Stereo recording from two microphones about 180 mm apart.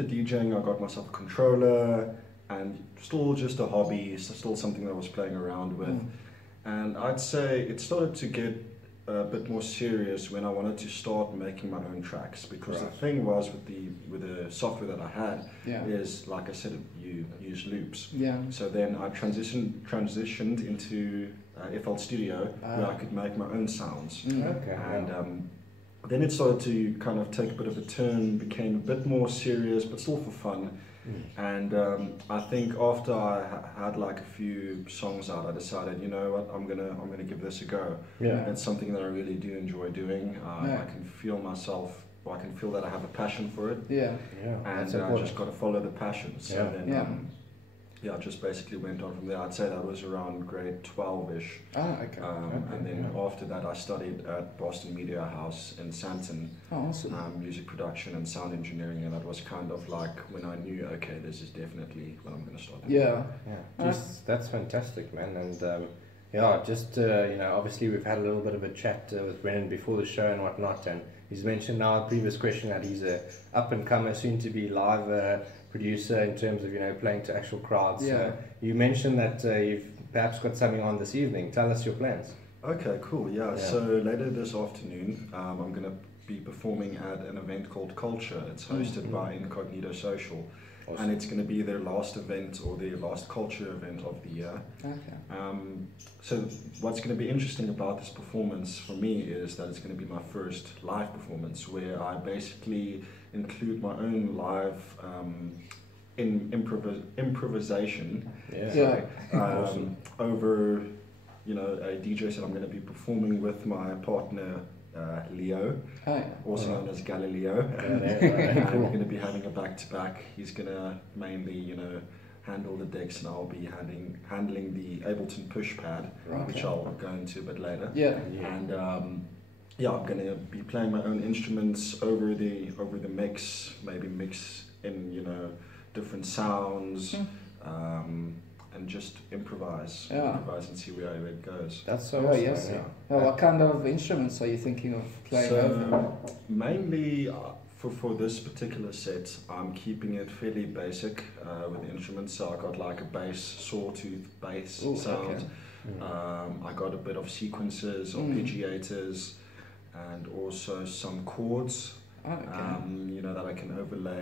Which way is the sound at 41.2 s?
Centre (ahead or behind).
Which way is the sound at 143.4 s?
55° left (ahead or behind).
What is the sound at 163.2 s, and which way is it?
Speech, centre (ahead or behind).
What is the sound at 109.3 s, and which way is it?
Speech, centre (ahead or behind).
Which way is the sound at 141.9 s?
50° right (ahead or behind).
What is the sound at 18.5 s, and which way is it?
Speech, centre (ahead or behind).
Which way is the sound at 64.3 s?
50° right (ahead or behind).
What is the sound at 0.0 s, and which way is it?
Speech, 5° left (ahead or behind).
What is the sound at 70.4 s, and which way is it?
Speech, 50° right (ahead or behind).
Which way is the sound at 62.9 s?
55° left (ahead or behind).